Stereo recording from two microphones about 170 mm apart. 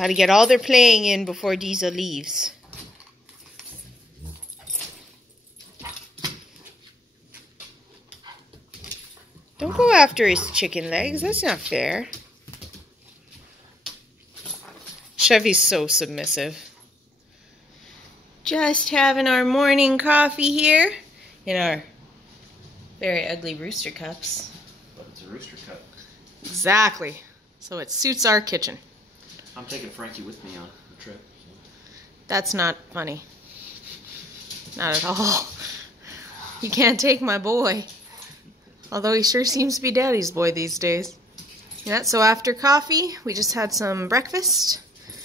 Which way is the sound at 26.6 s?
20° right (ahead or behind).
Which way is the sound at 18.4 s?
5° left (ahead or behind).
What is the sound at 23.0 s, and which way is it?
Speech, centre (ahead or behind).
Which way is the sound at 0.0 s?
Centre (ahead or behind).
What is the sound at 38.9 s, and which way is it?
A woman's voice, 20° right (ahead or behind).